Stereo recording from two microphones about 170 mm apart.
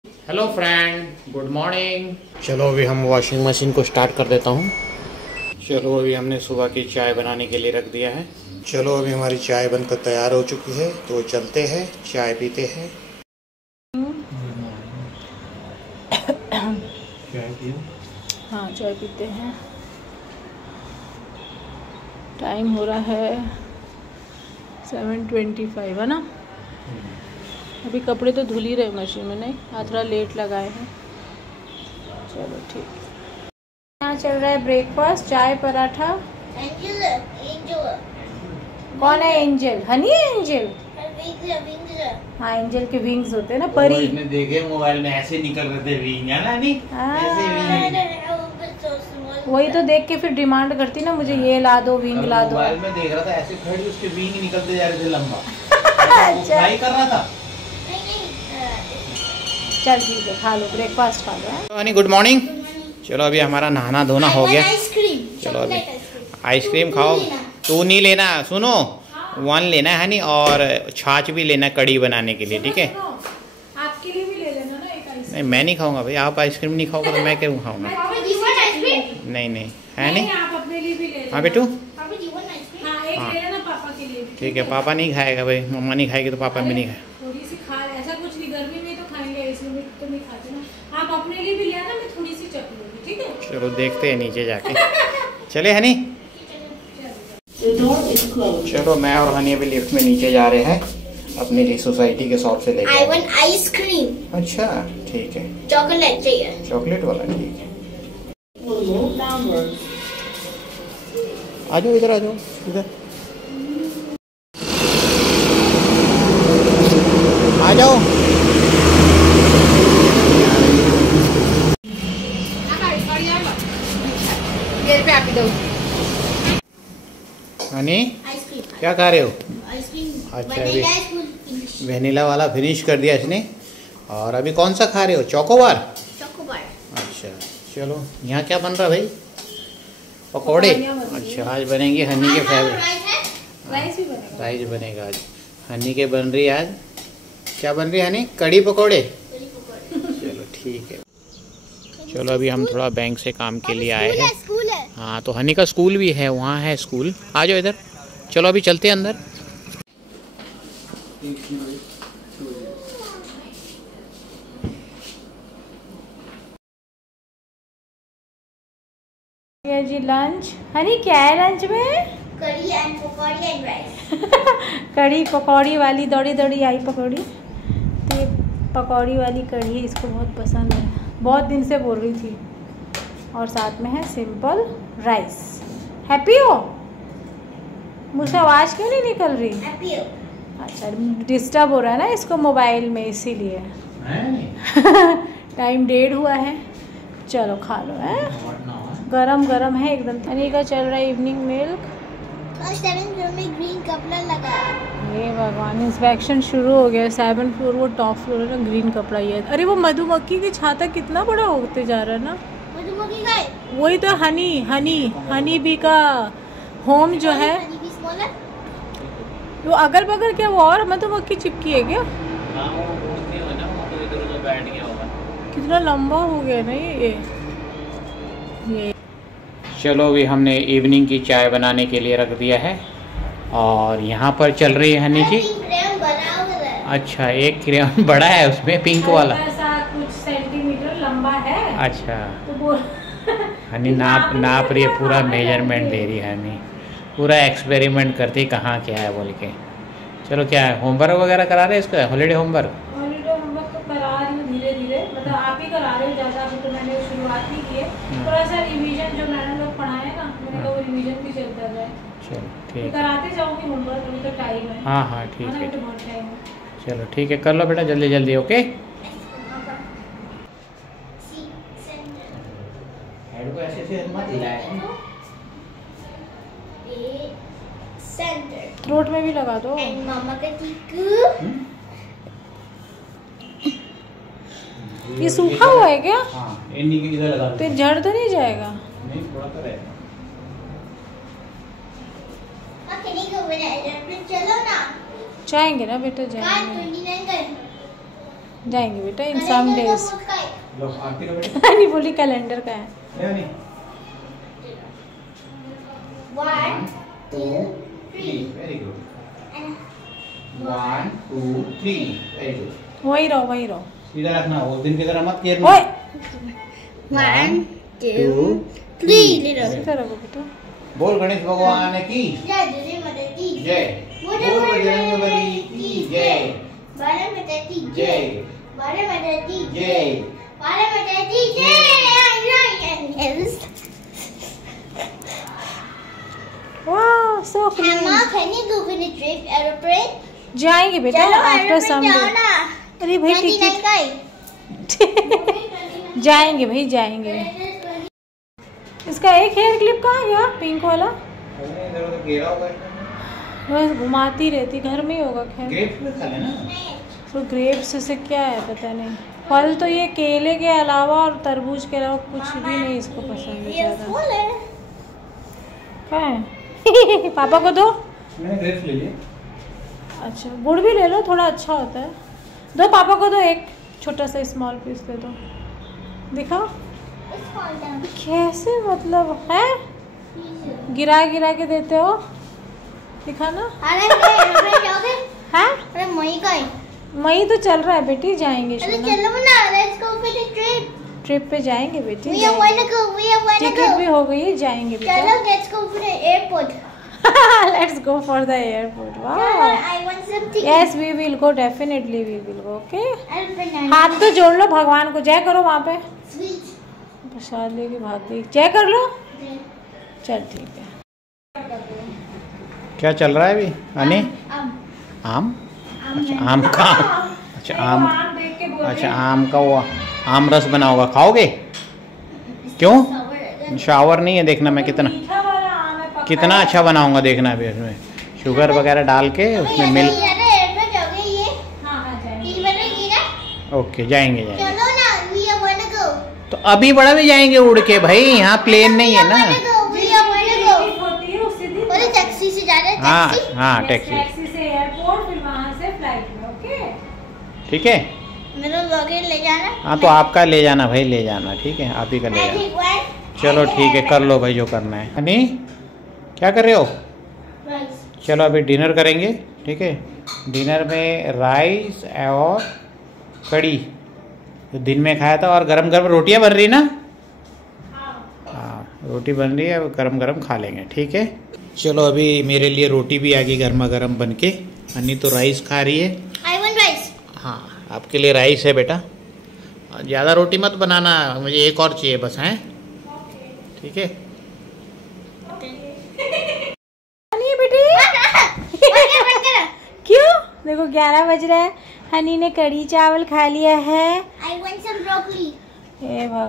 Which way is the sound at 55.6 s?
15° left (ahead or behind).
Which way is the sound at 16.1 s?
10° left (ahead or behind).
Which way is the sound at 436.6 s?
Centre (ahead or behind).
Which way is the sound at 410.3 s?
10° left (ahead or behind).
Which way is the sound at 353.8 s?
10° left (ahead or behind).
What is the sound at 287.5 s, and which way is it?
A woman's voice, 5° left (ahead or behind).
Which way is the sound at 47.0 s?
15° left (ahead or behind).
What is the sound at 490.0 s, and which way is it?
A woman's voice, 10° left (ahead or behind).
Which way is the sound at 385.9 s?
10° right (ahead or behind).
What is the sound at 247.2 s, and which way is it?
Speech, centre (ahead or behind).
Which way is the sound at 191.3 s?
5° left (ahead or behind).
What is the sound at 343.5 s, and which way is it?
A child's voice, 10° right (ahead or behind).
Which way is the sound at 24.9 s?
5° left (ahead or behind).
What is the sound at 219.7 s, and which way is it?
A woman's voice, 10° right (ahead or behind).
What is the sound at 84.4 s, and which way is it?
Speech, 5° left (ahead or behind).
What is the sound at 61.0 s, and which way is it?
A woman's voice, 10° left (ahead or behind).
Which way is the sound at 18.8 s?
20° left (ahead or behind).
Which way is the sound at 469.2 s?
Centre (ahead or behind).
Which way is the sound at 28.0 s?
10° right (ahead or behind).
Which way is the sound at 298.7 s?
5° left (ahead or behind).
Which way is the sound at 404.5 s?
10° left (ahead or behind).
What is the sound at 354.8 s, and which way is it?
A woman's voice, 5° left (ahead or behind).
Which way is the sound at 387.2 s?
10° left (ahead or behind).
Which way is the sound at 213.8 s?
10° right (ahead or behind).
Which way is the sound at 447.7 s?
Centre (ahead or behind).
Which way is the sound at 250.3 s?
Centre (ahead or behind).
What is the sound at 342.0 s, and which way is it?
A child's voice, 20° right (ahead or behind).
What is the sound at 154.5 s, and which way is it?
Children playing, 15° left (ahead or behind).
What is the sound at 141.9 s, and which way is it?
Speech, 5° left (ahead or behind).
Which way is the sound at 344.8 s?
Centre (ahead or behind).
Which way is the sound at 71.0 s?
5° left (ahead or behind).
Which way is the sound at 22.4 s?
5° right (ahead or behind).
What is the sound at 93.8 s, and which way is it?
Speech, 5° left (ahead or behind).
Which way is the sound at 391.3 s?
5° left (ahead or behind).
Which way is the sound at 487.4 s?
15° left (ahead or behind).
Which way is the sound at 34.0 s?
15° left (ahead or behind).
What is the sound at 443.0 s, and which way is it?
A woman's voice, centre (ahead or behind).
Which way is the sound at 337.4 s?
15° right (ahead or behind).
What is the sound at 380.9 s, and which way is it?
A woman's voice, 5° left (ahead or behind).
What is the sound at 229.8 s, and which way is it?
Speech, 5° left (ahead or behind).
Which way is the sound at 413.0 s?
Centre (ahead or behind).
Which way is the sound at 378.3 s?
5° left (ahead or behind).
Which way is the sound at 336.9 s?
Centre (ahead or behind).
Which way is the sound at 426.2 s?
Centre (ahead or behind).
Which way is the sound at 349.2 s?
10° left (ahead or behind).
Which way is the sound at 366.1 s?
10° left (ahead or behind).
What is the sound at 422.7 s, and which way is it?
A woman's voice, centre (ahead or behind).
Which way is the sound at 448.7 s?
15° right (ahead or behind).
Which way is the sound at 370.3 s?
10° left (ahead or behind).